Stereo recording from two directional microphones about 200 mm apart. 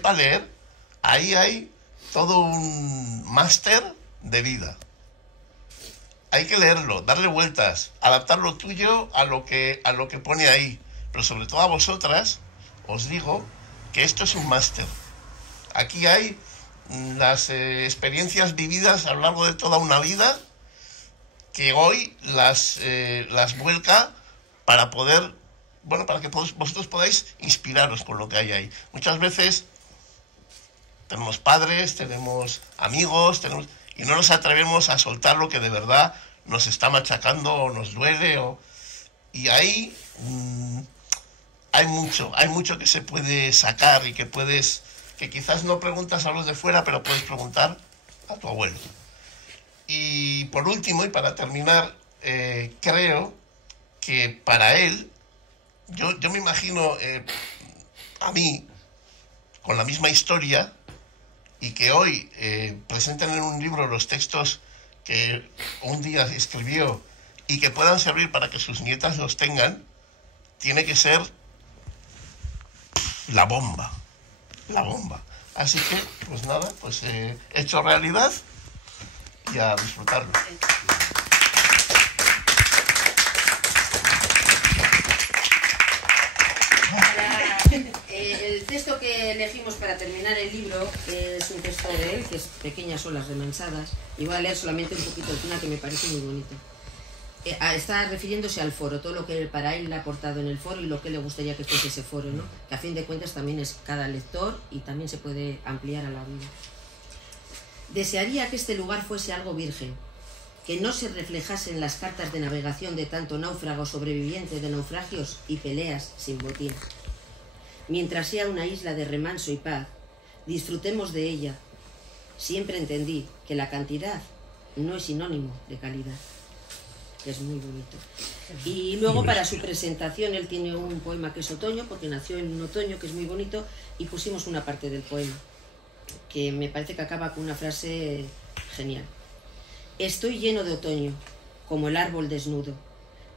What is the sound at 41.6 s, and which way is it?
Speech, 40° left (ahead or behind).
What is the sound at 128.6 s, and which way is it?
Speech, 5° right (ahead or behind).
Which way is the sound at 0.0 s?
40° left (ahead or behind).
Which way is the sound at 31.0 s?
40° left (ahead or behind).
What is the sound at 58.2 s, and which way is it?
Speech, 40° left (ahead or behind).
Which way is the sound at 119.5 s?
5° right (ahead or behind).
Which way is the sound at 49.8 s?
40° left (ahead or behind).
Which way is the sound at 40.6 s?
45° left (ahead or behind).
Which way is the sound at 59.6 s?
40° left (ahead or behind).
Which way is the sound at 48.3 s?
40° left (ahead or behind).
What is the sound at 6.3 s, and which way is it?
A man's voice, 40° left (ahead or behind).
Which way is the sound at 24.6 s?
40° left (ahead or behind).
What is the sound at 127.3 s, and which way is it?
Speech, 5° right (ahead or behind).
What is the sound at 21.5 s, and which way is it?
A man's voice, 40° left (ahead or behind).